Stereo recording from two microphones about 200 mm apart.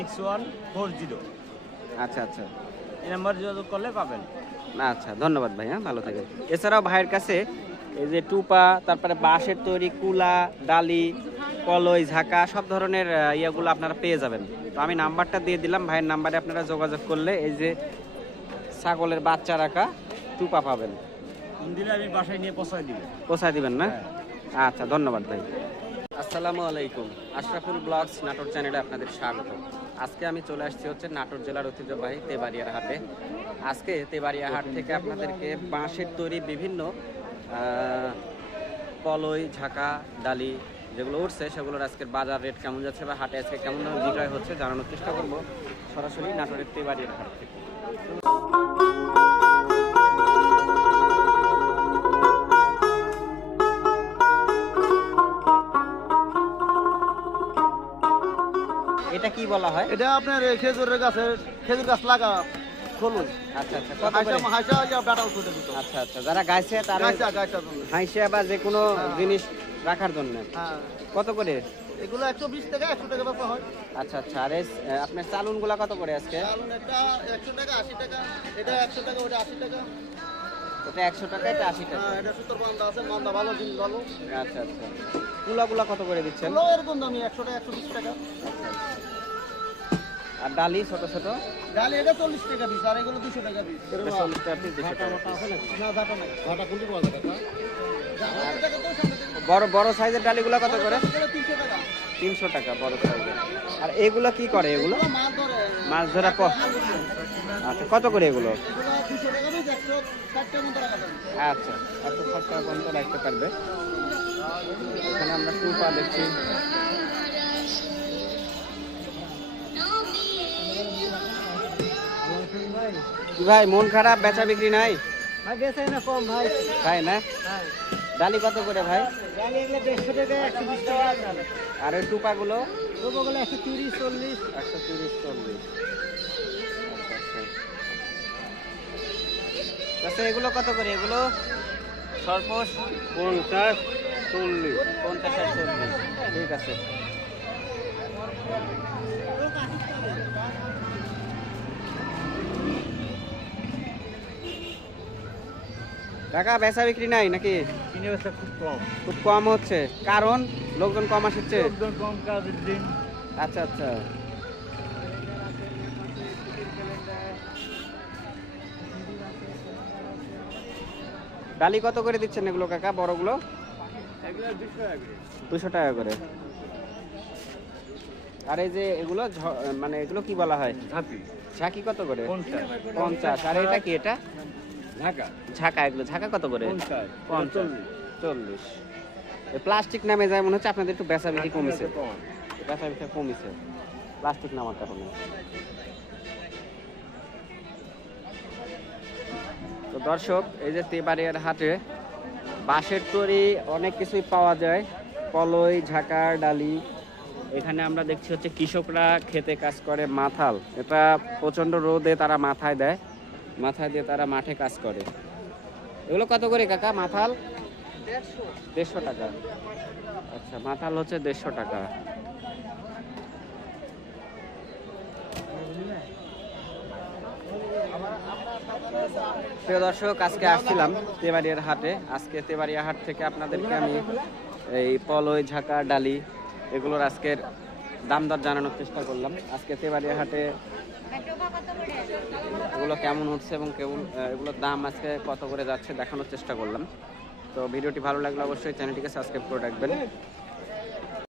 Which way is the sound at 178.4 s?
10° right (ahead or behind).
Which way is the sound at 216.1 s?
30° right (ahead or behind).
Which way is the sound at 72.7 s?
10° right (ahead or behind).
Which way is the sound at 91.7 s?
55° left (ahead or behind).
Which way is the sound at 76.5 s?
40° right (ahead or behind).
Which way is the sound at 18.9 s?
Centre (ahead or behind).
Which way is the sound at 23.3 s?
10° right (ahead or behind).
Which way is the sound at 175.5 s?
10° right (ahead or behind).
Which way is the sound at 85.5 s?
10° right (ahead or behind).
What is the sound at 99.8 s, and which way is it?
Speech, 10° left (ahead or behind).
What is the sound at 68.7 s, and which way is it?
A man's voice, 10° right (ahead or behind).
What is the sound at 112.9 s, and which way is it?
Speech, 30° right (ahead or behind).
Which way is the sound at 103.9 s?
10° right (ahead or behind).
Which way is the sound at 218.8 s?
Centre (ahead or behind).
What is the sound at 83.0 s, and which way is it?
Speech, 25° right (ahead or behind).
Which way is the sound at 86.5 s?
25° left (ahead or behind).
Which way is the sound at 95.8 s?
40° left (ahead or behind).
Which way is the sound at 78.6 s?
35° right (ahead or behind).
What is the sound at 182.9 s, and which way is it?
Speech, 5° right (ahead or behind).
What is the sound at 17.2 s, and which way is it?
Speech, 5° left (ahead or behind).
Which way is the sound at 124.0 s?
10° right (ahead or behind).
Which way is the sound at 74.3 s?
5° right (ahead or behind).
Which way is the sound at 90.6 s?
10° right (ahead or behind).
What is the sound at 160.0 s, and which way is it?
Speech, 5° right (ahead or behind).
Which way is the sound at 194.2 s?
15° left (ahead or behind).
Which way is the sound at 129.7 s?
40° right (ahead or behind).